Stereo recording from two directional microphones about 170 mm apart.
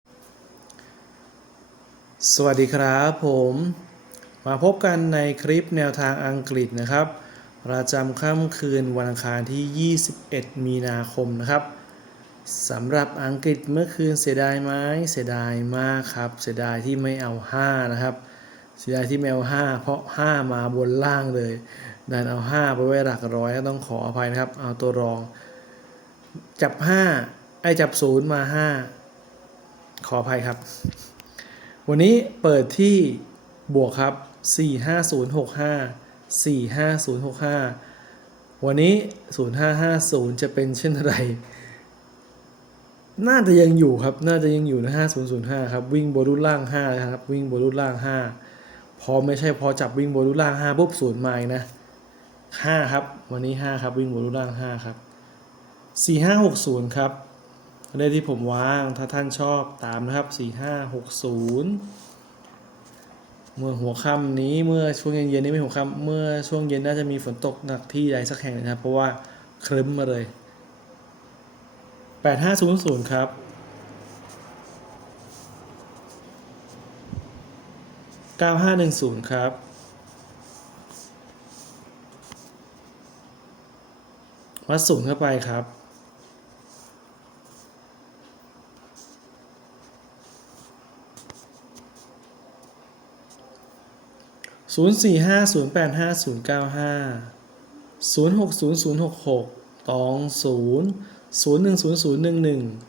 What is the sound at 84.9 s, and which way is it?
Speech, 35° right (ahead or behind).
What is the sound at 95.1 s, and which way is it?
Speech, 35° right (ahead or behind).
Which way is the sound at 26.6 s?
25° right (ahead or behind).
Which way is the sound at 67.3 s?
30° right (ahead or behind).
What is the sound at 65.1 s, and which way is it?
Speech, 90° right.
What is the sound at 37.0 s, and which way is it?
Speech, 35° right (ahead or behind).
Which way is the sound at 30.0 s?
30° right (ahead or behind).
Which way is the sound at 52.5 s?
30° right (ahead or behind).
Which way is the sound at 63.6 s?
30° right (ahead or behind).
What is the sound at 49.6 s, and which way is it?
A man's voice, 30° right (ahead or behind).